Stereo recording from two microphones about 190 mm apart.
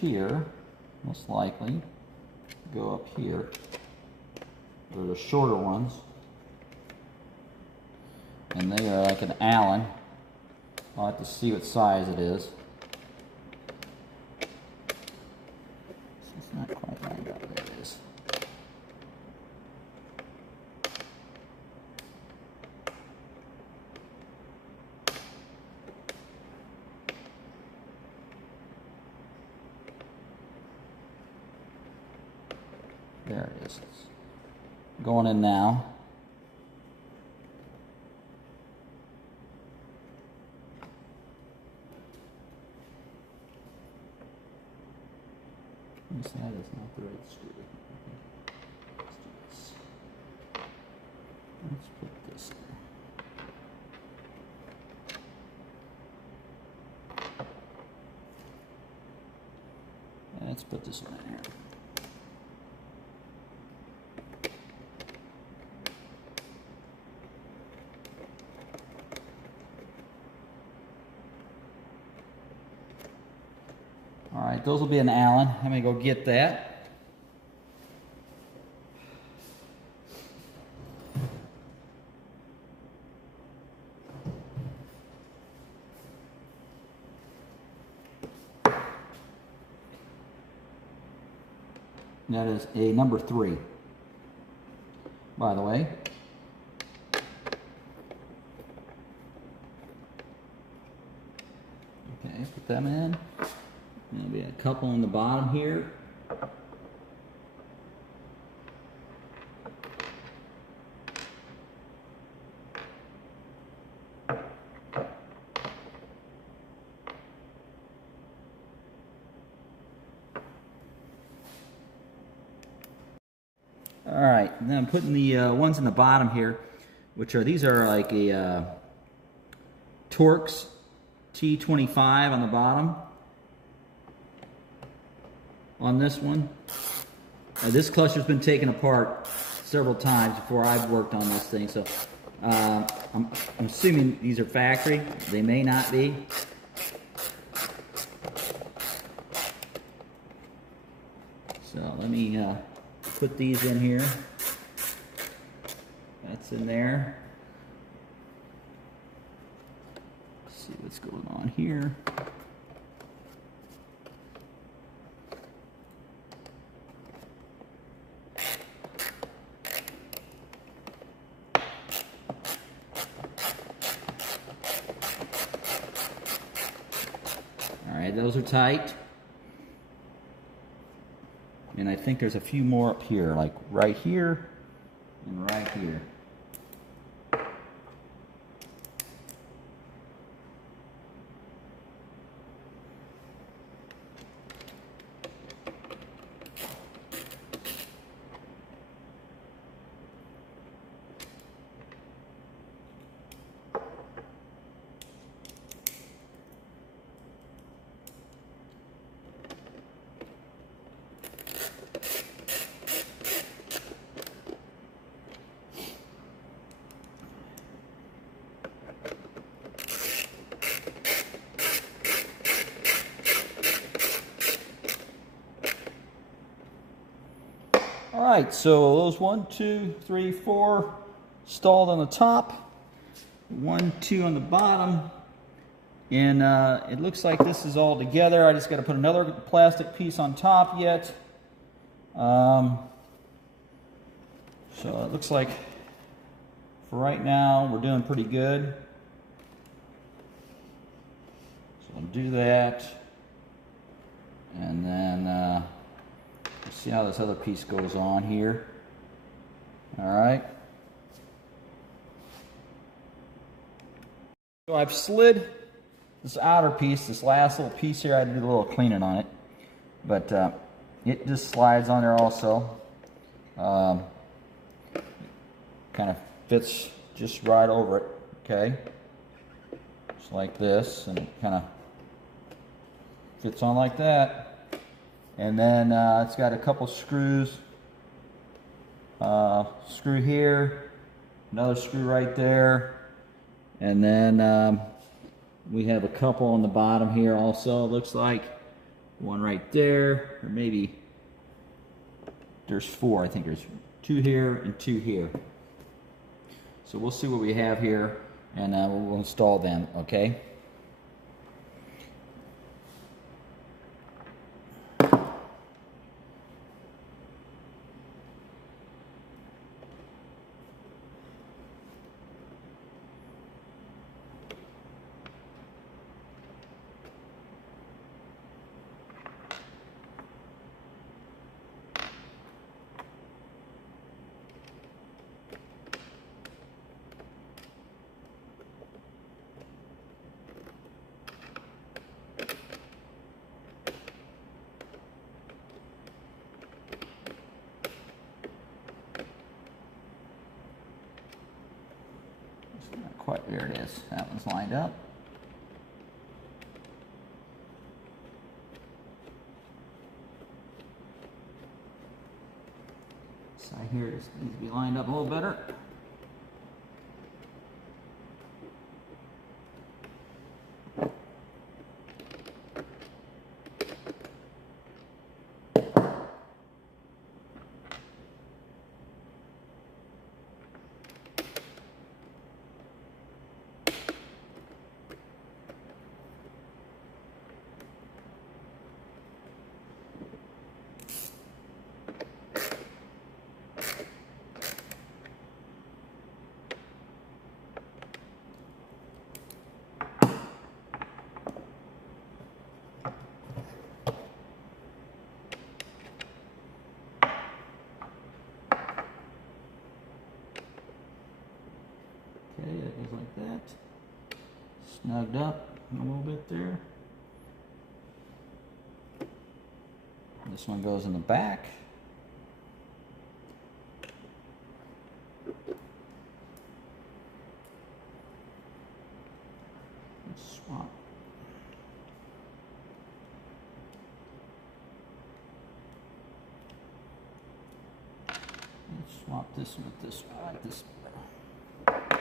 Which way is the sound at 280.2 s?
30° right (ahead or behind).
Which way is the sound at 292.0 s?
30° right (ahead or behind).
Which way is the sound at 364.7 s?
15° right (ahead or behind).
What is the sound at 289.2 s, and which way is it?
Speech, 25° right (ahead or behind).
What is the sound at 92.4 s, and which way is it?
Speech, 15° right (ahead or behind).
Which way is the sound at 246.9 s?
35° right (ahead or behind).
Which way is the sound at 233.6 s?
65° right (ahead or behind).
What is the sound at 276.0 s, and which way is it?
A man's voice, 40° right (ahead or behind).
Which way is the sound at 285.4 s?
20° right (ahead or behind).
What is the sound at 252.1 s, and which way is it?
Speech, 35° right (ahead or behind).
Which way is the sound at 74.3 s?
20° right (ahead or behind).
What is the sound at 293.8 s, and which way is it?
Mantra, 50° right (ahead or behind).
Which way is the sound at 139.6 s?
55° right (ahead or behind).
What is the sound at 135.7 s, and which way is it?
Speech, 55° right (ahead or behind).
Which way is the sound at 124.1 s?
60° right (ahead or behind).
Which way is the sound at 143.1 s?
45° right (ahead or behind).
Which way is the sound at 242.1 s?
30° right (ahead or behind).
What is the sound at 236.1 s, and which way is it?
Speech, 60° right (ahead or behind).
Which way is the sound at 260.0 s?
55° right (ahead or behind).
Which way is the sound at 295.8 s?
35° right (ahead or behind).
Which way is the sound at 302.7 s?
40° right (ahead or behind).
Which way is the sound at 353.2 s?
10° right (ahead or behind).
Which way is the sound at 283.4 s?
30° right (ahead or behind).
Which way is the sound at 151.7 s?
55° right (ahead or behind).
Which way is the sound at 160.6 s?
50° right (ahead or behind).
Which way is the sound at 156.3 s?
50° right (ahead or behind).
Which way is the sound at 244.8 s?
40° right (ahead or behind).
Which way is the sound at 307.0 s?
45° right (ahead or behind).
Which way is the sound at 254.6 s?
45° right (ahead or behind).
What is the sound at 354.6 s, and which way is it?
Speech, 15° right (ahead or behind).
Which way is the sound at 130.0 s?
60° right (ahead or behind).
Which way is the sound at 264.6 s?
45° right (ahead or behind).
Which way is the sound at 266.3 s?
35° right (ahead or behind).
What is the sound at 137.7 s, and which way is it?
Speech, 55° right (ahead or behind).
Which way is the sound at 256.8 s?
45° right (ahead or behind).